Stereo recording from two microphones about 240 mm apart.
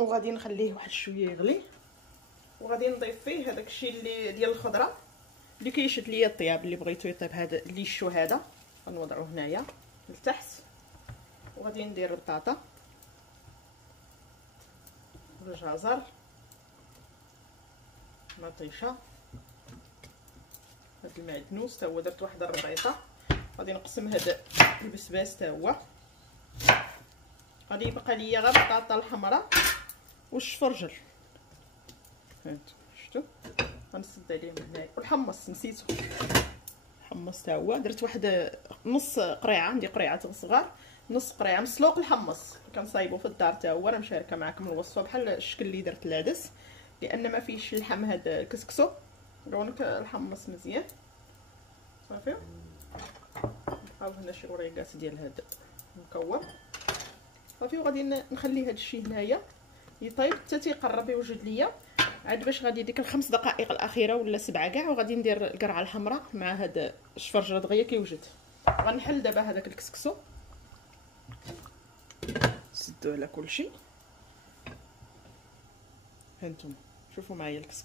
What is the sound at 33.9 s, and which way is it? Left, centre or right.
Speech, left.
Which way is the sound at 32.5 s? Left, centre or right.
Left.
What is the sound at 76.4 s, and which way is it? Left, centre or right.
Speech, left.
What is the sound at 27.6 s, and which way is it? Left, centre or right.
Speech, left.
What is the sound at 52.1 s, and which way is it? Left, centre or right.
A woman's voice, left.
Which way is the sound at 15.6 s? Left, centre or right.
Left.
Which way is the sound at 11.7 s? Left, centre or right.
Left.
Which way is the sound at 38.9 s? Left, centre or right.
Left.